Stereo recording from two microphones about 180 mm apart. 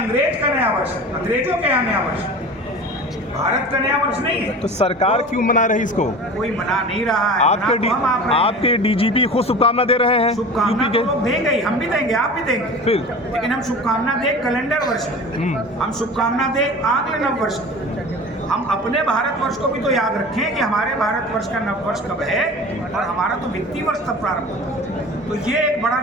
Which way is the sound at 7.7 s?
35° left (ahead or behind).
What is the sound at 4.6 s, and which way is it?
A man's voice, 35° left (ahead or behind).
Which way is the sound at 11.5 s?
Centre (ahead or behind).